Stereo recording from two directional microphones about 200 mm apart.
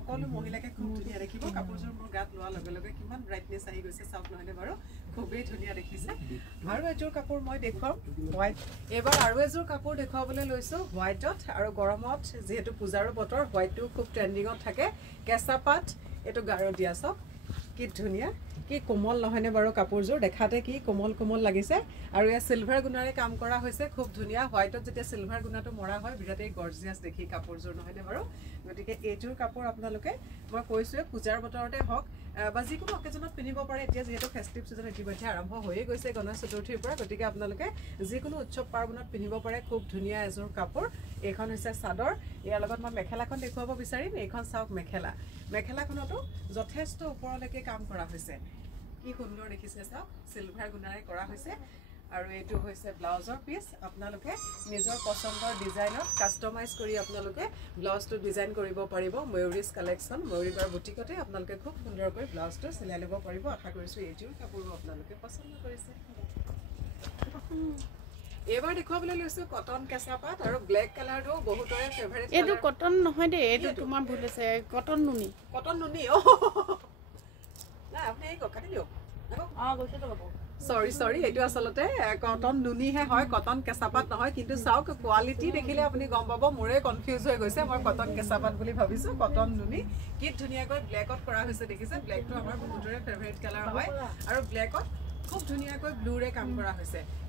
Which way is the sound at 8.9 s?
25° right (ahead or behind).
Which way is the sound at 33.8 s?
15° right (ahead or behind).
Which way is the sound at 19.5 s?
25° right (ahead or behind).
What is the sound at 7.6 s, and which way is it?
Speech, 15° right (ahead or behind).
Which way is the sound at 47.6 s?
20° right (ahead or behind).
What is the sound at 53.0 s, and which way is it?
A woman's voice, 15° right (ahead or behind).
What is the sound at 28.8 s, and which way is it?
Speech, 15° right (ahead or behind).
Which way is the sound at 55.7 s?
15° right (ahead or behind).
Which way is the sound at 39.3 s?
15° right (ahead or behind).